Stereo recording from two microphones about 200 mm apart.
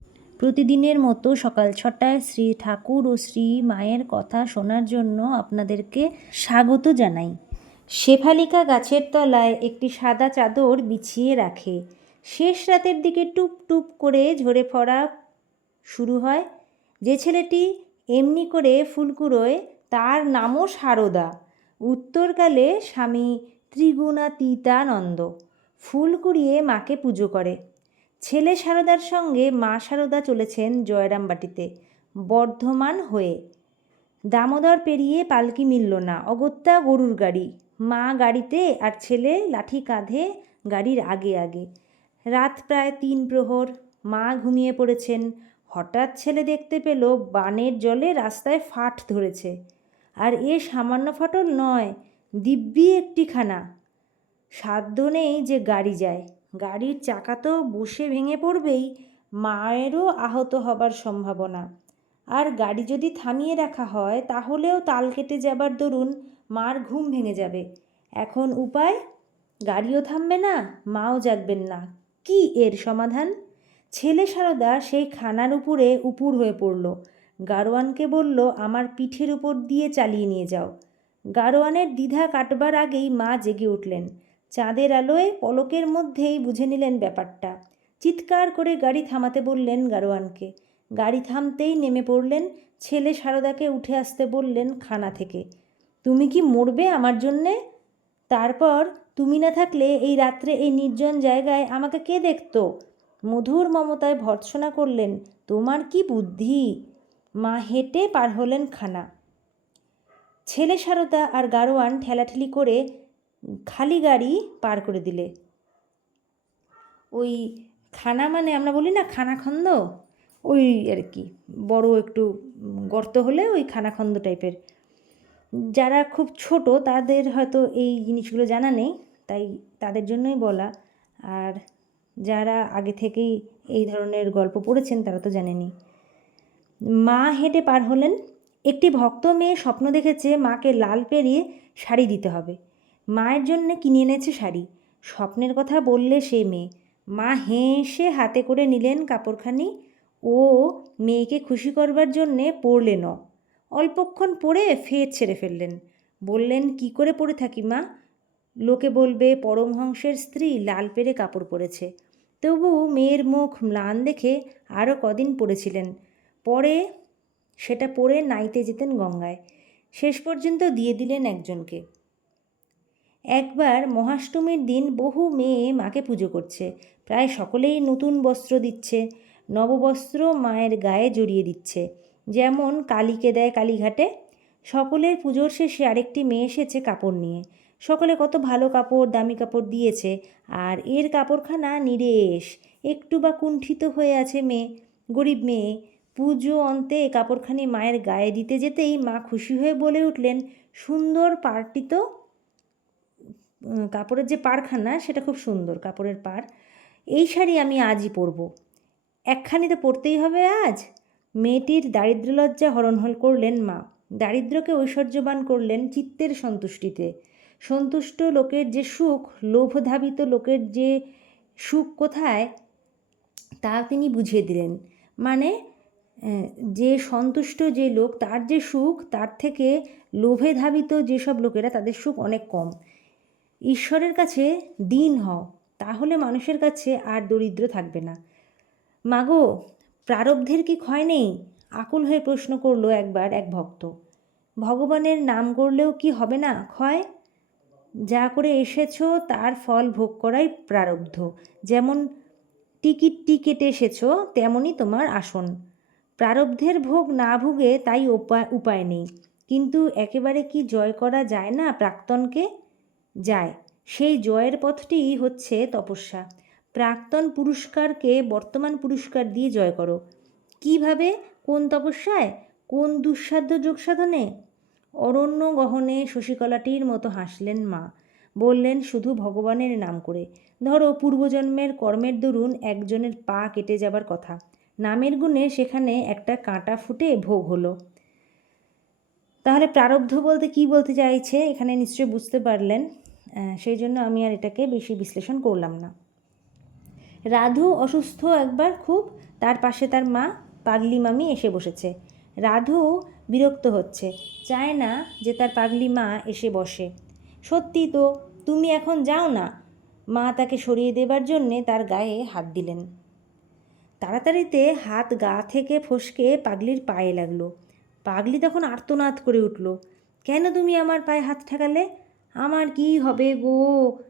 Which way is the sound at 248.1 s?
50° right (ahead or behind).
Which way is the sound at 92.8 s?
30° right (ahead or behind).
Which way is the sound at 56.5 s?
25° right (ahead or behind).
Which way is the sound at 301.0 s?
45° right (ahead or behind).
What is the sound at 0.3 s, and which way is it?
Speech, 40° right (ahead or behind).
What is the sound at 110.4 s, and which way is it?
A woman's voice, 30° right (ahead or behind).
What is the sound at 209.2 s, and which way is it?
Speech, 45° right (ahead or behind).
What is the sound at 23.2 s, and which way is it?
A woman's voice, 35° right (ahead or behind).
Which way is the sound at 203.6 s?
40° right (ahead or behind).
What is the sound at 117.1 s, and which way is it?
A woman's voice, 25° right (ahead or behind).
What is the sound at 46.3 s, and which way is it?
Speech, 35° right (ahead or behind).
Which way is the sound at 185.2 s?
40° right (ahead or behind).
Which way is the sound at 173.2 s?
45° right (ahead or behind).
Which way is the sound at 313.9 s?
40° right (ahead or behind).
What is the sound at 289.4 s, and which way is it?
Speech, 50° right (ahead or behind).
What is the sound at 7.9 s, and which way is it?
A woman's voice, 25° right (ahead or behind).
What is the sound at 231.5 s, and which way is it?
Speech, 45° right (ahead or behind).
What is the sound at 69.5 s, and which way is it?
A woman's voice, 25° right (ahead or behind).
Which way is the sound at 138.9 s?
50° right (ahead or behind).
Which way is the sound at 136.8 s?
45° right (ahead or behind).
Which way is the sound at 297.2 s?
45° right (ahead or behind).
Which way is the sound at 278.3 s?
45° right (ahead or behind).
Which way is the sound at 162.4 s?
45° right (ahead or behind).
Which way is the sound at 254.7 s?
50° right (ahead or behind).